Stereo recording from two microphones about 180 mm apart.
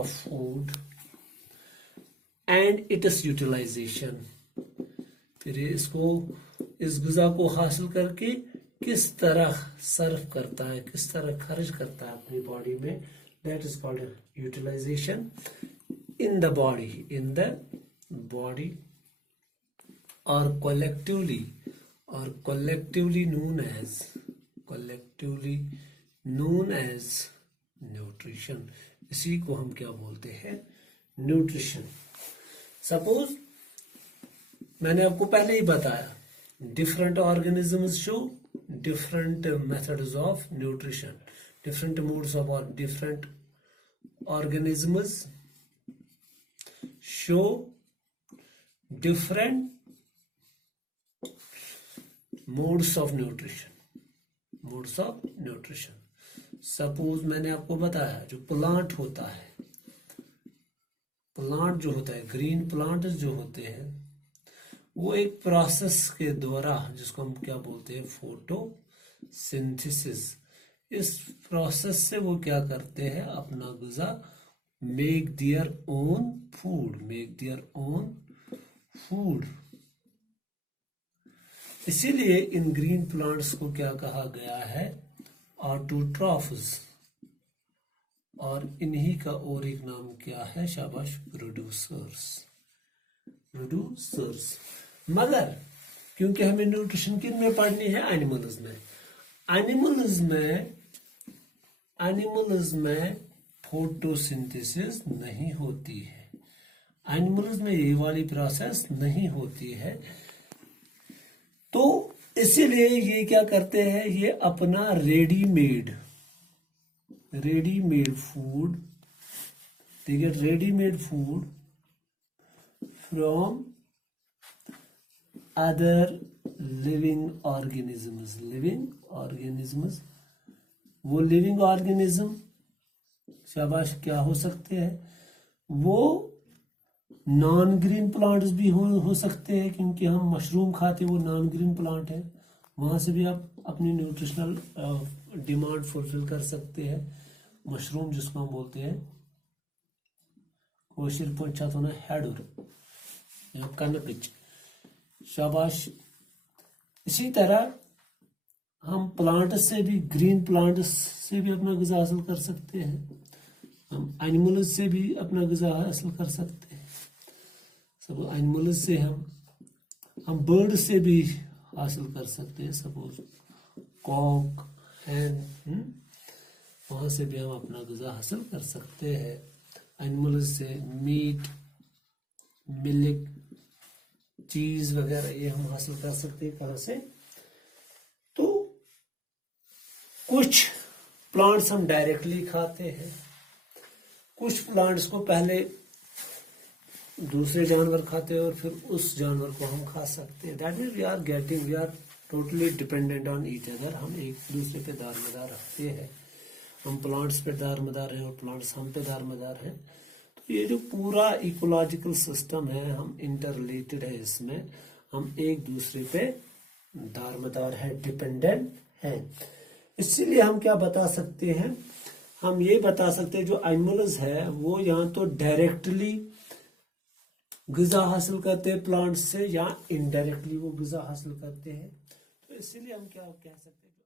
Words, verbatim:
food and its utilization. फिर इसको इस गुज़ा को हासिल करके किस तरह सर्व करता है, किस तरह खर्च करता है अपनी बॉडी में, that is called utilization in the body, in the body or collectively or collectively known as collectively known as nutrition. इसी को हम क्या बोलते हैं, न्यूट्रिशन. सपोज मैंने आपको पहले ही बताया different organisms show different methods of nutrition, different modes of or different organisms show different modes of nutrition, modes of nutrition. Suppose मैंने आपको बताया जो प्लांट होता है, प्लांट जो होता है, ग्रीन प्लांट जो होते हैं, वो एक प्रोसेस के द्वारा, जिसको हम क्या बोलते हैं, फोटोसिंथेसिस, इस प्रोसेस से वो क्या करते हैं, अपना गुज़ा make their own food, make their own food. इसीलिए इन ग्रीन प्लांट्स को क्या कहा गया है, ऑटोट्रॉफ्स, और इन्हीं का और एक नाम क्या है, शाबाश, प्रोड्यूसर्स, प्रोड्यूसर्स. मगर क्योंकि हमें न्यूट्रिशन किन में पढ़नी है, एनिमल्स में, एनिमल्स में एनिमल्स में फोटोसिंथेसिस नहीं होती है, एनिमल्स में ये वाली प्रोसेस नहीं होती है. तो इसीलिए ये क्या करते हैं, ये अपना readymade readymade food, they get readymade food from other living organisms, living organisms. वो living organism शाबाश क्या हो सकते हैं, वो नॉन ग्रीन प्लांट्स भी हो, हो सकते हैं, क्योंकि हम मशरूम खाते हैं, वो नॉन ग्रीन प्लांट है, वहां से भी आप अपनी न्यूट्रिशनल डिमांड फुलफिल कर सकते हैं. मशरूम जिसको हम बोलते हैं कोशिर पंचा तो ना हेडुर कनकच, शाबाश. इसी तरह हम प्लांट से भी, ग्रीन प्लांट से भी अपना गुज़ा हासिल कर सकते हैं, हम एनिमल्स से भी अपना गुज़ा हासिल कर सकते हैं. सब एनिमल्स से हम हम बर्ड से भी हासिल कर सकते हैं, सपोज कॉक, हैन, वहां से भी हम अपना गुज़ा हासिल कर सकते हैं. एनिमल्स से मीट, मिल्क, चीज वगैरह ये हम हासिल कर सकते हैं. कहां से, तो कुछ प्लांट्स हम डायरेक्टली खाते हैं, कुछ प्लांट्स को पहले दूसरे जानवर खाते हैं और फिर उस जानवर को हम खा सकते हैं. That means we are getting, we are totally dependent on each other. हम एक दूसरे पे दारमदार रखते हैं, हम प्लांट्स पे दारमदार हैं और प्लांट्स हम पे दारमदार हैं. ये जो पूरा इकोलॉजिकल सिस्टम है, हम इंटर रिलेटेड है, इसमें हम एक दूसरे पे दारमदार है, डिपेंडेंट है. इसीलिए हम क्या बता सकते हैं, हम ये बता सकते हैं जो एनिमल्स है वो या तो डायरेक्टली गुज़ा हासिल करते हैं प्लांट से, या इनडायरेक्टली वो गुज़ा हासिल करते हैं. तो इसीलिए हम क्या कह सकते हैं.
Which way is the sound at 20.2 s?
60° right (ahead or behind).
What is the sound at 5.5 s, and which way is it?
Speech, 75° right (ahead or behind).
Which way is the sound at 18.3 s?
60° right (ahead or behind).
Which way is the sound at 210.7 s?
45° right (ahead or behind).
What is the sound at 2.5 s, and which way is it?
Speech, 65° right (ahead or behind).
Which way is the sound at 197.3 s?
60° right (ahead or behind).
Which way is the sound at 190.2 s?
45° right (ahead or behind).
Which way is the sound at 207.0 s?
40° right (ahead or behind).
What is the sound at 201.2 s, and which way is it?
Speech, 55° right (ahead or behind).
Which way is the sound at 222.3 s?
50° right (ahead or behind).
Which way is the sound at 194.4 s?
60° right (ahead or behind).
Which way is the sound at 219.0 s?
25° right (ahead or behind).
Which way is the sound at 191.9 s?
55° right (ahead or behind).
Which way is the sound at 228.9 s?
20° right (ahead or behind).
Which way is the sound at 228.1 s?
35° right (ahead or behind).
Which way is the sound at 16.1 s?
70° right (ahead or behind).